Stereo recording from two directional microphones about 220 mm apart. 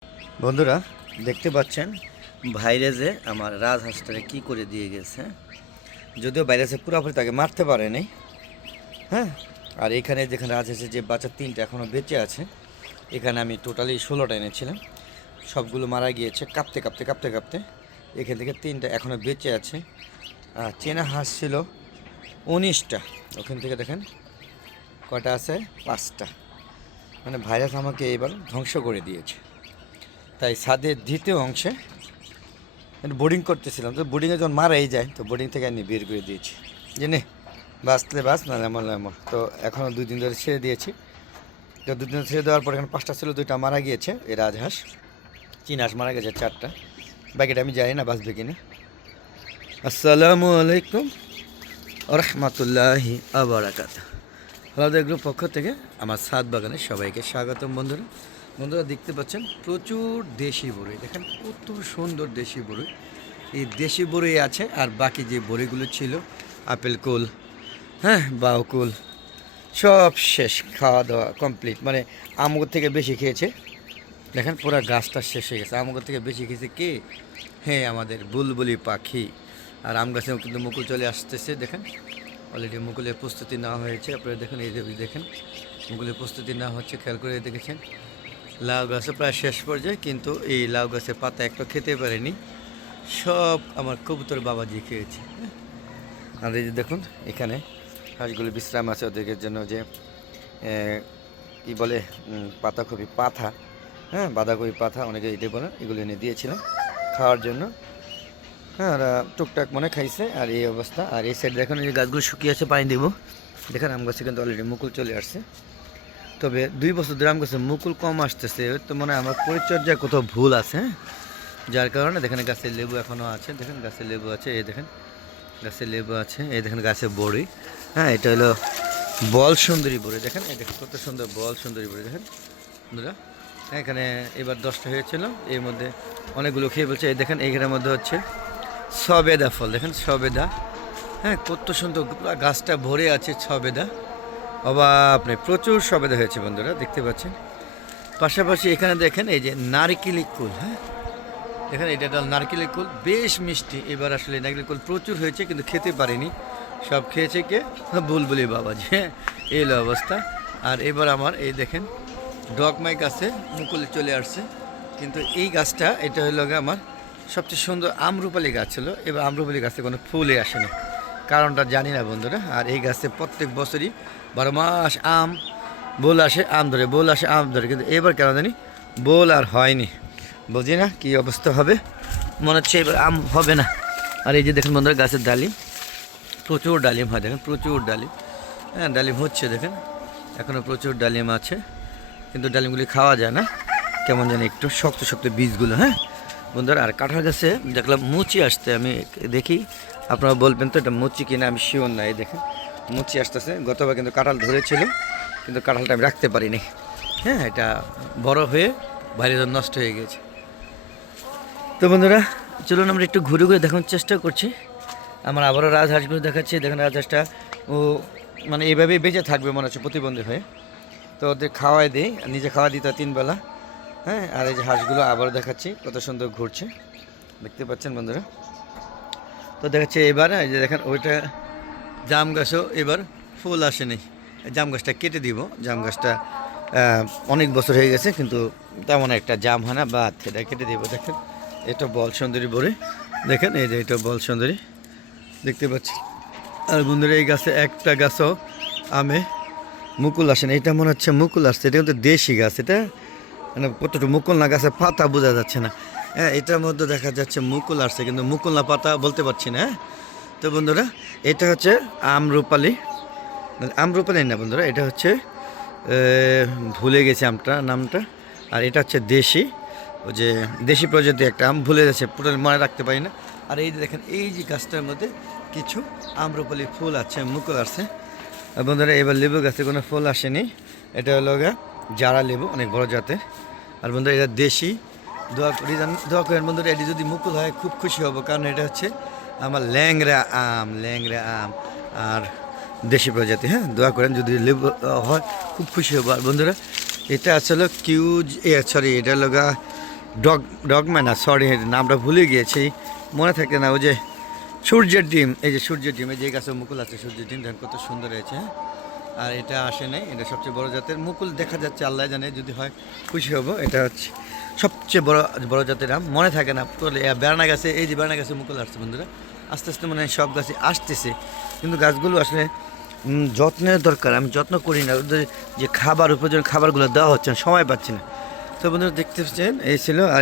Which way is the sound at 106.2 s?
5° left (ahead or behind).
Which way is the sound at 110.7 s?
35° left (ahead or behind).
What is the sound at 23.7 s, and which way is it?
Speech, 90° left.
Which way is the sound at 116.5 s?
5° left (ahead or behind).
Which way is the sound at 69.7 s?
5° left (ahead or behind).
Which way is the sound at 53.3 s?
35° left (ahead or behind).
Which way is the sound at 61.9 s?
35° left (ahead or behind).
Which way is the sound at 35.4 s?
60° left (ahead or behind).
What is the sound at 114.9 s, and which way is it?
Speech, 10° left (ahead or behind).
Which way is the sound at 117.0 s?
20° left (ahead or behind).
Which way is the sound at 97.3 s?
20° left (ahead or behind).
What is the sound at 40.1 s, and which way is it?
Speech, 60° left (ahead or behind).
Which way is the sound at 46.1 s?
60° left (ahead or behind).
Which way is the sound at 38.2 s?
25° left (ahead or behind).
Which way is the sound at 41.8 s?
30° left (ahead or behind).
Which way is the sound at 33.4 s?
25° left (ahead or behind).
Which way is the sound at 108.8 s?
25° left (ahead or behind).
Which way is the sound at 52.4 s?
20° left (ahead or behind).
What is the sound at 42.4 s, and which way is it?
A man's voice, 20° left (ahead or behind).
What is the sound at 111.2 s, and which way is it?
Speech, 10° left (ahead or behind).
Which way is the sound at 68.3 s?
30° left (ahead or behind).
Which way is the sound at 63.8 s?
10° left (ahead or behind).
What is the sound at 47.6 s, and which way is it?
A man's voice, 5° left (ahead or behind).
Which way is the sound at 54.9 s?
25° left (ahead or behind).